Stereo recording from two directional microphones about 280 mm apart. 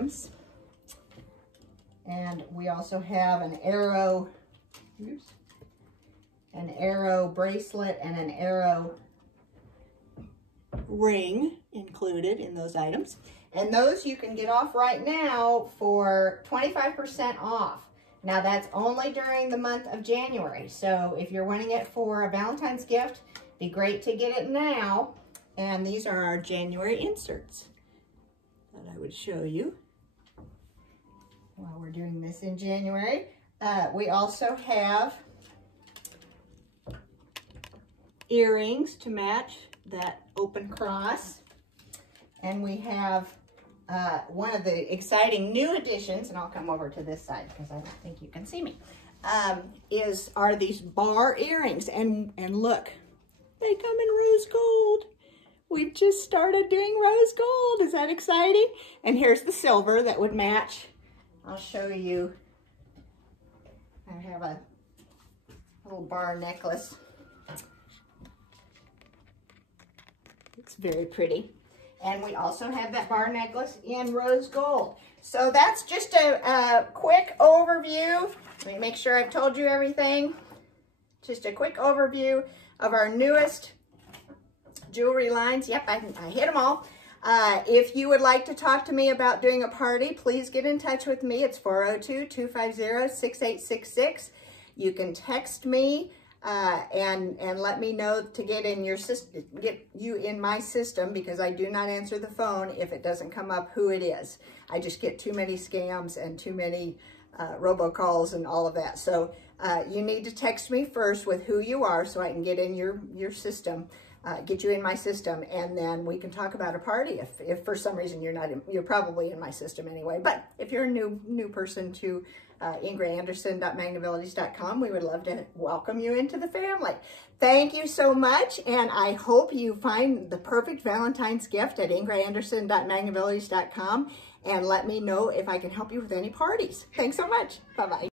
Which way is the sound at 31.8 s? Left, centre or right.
Centre.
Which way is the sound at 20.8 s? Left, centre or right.
Centre.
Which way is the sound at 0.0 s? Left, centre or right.
Right.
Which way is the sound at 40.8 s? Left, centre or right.
Centre.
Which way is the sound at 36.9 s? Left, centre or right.
Centre.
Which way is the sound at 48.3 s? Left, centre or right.
Centre.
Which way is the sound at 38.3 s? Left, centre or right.
Centre.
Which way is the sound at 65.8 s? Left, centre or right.
Centre.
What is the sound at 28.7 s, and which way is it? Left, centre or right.
Speech, centre.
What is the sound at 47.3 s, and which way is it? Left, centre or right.
Speech, centre.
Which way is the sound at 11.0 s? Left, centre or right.
Right.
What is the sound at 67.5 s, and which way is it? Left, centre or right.
Music, centre.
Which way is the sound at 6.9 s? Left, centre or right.
Centre.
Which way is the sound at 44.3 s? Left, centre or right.
Centre.